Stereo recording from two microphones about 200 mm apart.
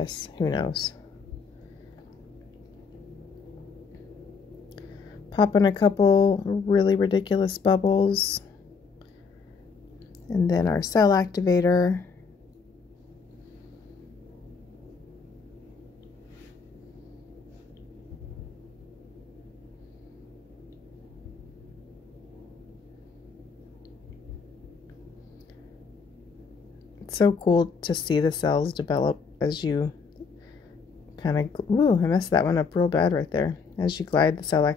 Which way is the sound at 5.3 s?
20° left (ahead or behind).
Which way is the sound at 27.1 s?
25° left (ahead or behind).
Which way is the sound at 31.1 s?
20° left (ahead or behind).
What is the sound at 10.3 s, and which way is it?
Speech, 20° left (ahead or behind).